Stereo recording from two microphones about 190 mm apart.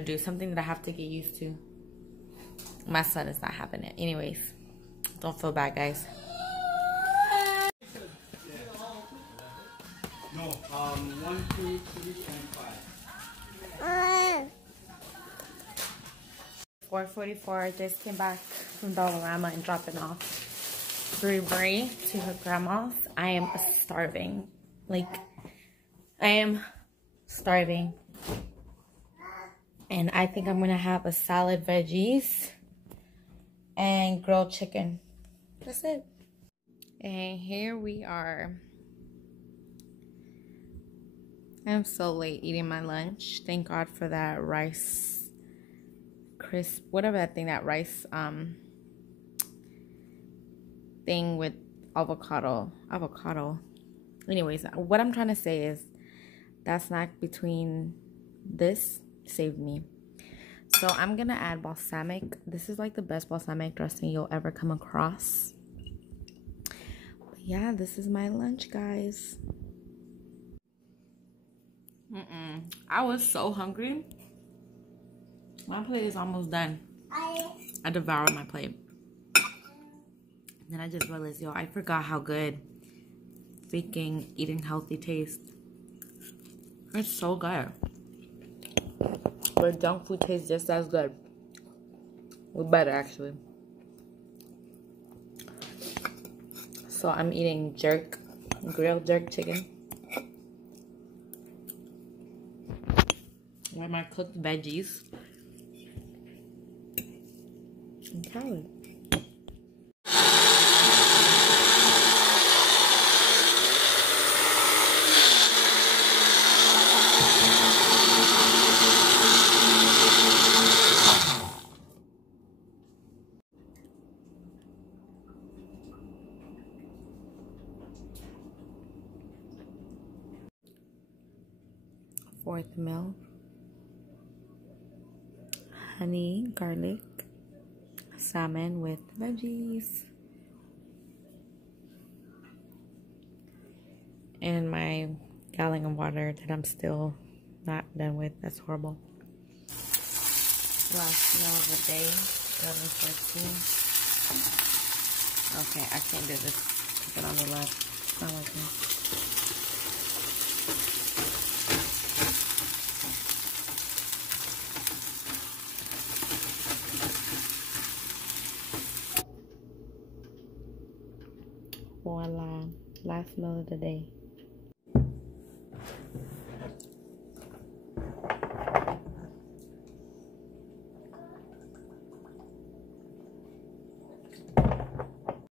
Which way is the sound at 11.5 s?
Centre (ahead or behind).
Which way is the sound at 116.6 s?
15° left (ahead or behind).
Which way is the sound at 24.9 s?
Centre (ahead or behind).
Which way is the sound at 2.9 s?
Centre (ahead or behind).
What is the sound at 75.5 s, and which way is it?
Speech, 25° left (ahead or behind).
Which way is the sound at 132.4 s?
20° right (ahead or behind).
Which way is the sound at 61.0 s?
25° left (ahead or behind).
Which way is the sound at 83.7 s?
Centre (ahead or behind).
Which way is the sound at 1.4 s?
40° right (ahead or behind).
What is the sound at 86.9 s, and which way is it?
Speech, centre (ahead or behind).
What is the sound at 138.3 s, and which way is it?
A woman's voice, 10° right (ahead or behind).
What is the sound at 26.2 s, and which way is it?
A woman's voice, centre (ahead or behind).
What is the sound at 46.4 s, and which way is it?
Speech, 10° left (ahead or behind).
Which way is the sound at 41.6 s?
10° left (ahead or behind).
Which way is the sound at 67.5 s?
5° left (ahead or behind).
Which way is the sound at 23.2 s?
Centre (ahead or behind).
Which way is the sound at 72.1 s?
10° right (ahead or behind).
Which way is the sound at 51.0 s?
10° left (ahead or behind).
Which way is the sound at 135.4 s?
10° right (ahead or behind).